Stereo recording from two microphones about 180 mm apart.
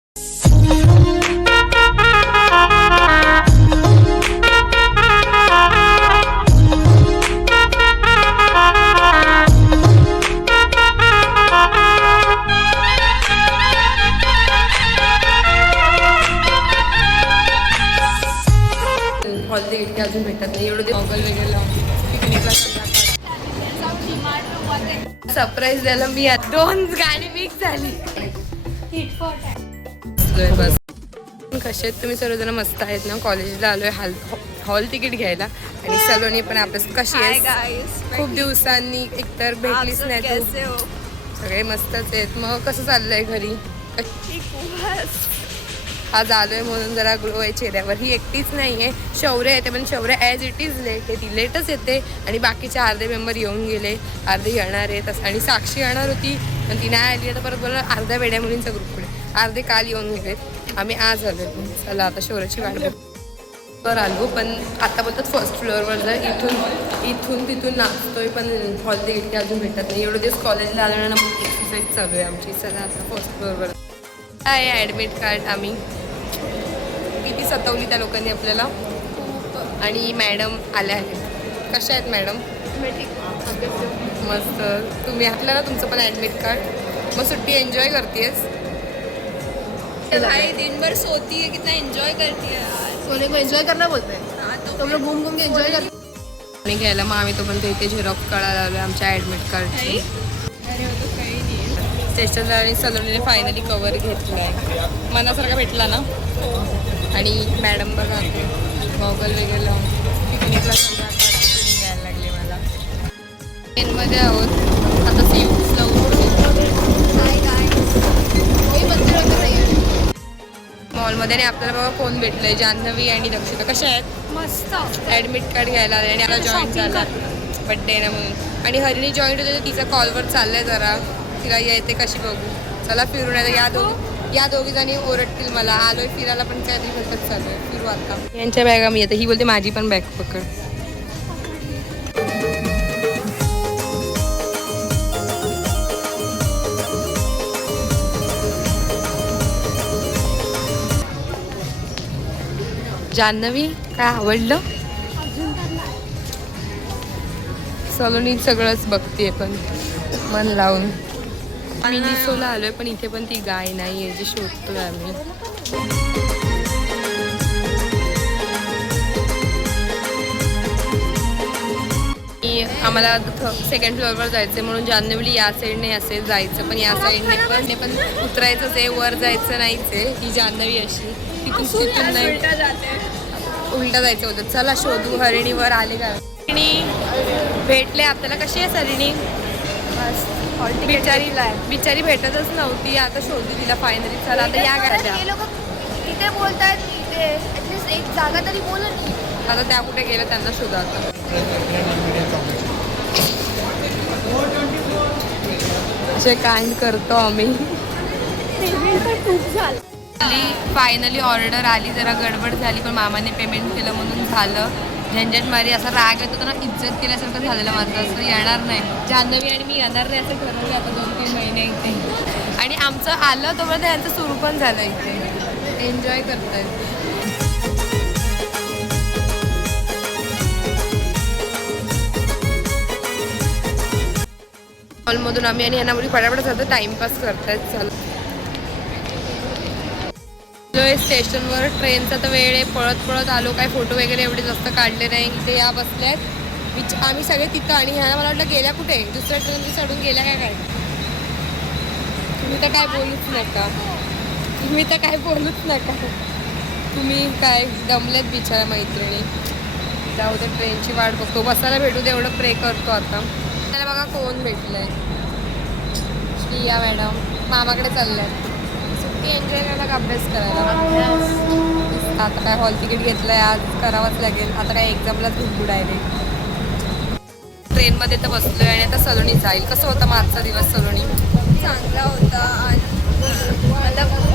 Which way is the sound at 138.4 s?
5° right (ahead or behind).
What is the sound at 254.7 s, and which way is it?
Speech, 30° left (ahead or behind).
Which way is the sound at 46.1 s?
20° right (ahead or behind).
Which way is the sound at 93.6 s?
15° left (ahead or behind).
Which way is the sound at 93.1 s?
35° left (ahead or behind).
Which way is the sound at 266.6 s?
25° right (ahead or behind).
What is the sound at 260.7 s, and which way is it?
Speech, 10° left (ahead or behind).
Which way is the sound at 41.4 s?
15° right (ahead or behind).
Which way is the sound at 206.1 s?
10° left (ahead or behind).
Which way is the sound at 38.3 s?
15° right (ahead or behind).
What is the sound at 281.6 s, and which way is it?
Speech, 20° left (ahead or behind).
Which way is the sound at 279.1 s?
20° right (ahead or behind).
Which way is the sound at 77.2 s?
10° left (ahead or behind).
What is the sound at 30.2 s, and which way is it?
Music, 5° left (ahead or behind).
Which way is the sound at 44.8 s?
10° left (ahead or behind).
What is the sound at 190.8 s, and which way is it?
Speech, 10° left (ahead or behind).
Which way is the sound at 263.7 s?
20° right (ahead or behind).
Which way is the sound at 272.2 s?
25° right (ahead or behind).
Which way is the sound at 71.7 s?
10° left (ahead or behind).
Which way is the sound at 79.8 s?
10° left (ahead or behind).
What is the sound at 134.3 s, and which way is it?
Speech, 25° left (ahead or behind).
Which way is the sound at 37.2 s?
10° left (ahead or behind).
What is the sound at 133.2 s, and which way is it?
Speech, 5° right (ahead or behind).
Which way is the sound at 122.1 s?
25° right (ahead or behind).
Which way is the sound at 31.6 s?
Centre (ahead or behind).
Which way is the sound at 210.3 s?
Centre (ahead or behind).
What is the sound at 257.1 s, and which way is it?
Speech, 25° left (ahead or behind).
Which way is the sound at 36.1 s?
15° right (ahead or behind).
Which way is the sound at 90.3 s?
70° right (ahead or behind).